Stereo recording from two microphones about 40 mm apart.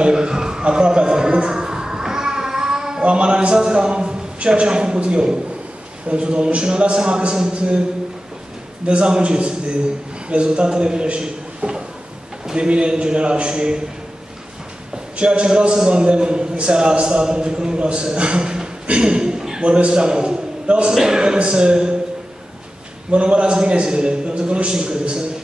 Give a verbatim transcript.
aproape a trecut. Am analizat cam ceea ce am făcut eu pentru domnul și mi-am dat seama că sunt dezamăgit de rezultatele mele și de mine în general. Și ceea ce vreau să vă îndemn în seara asta, pentru că nu vreau să vorbesc prea mult, vreau să vă îndemn să vă numărați bine zilele, pentru că nu știm câte sunt.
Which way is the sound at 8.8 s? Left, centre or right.
Right.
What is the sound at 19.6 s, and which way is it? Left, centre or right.
A man's voice, right.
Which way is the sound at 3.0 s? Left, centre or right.
Right.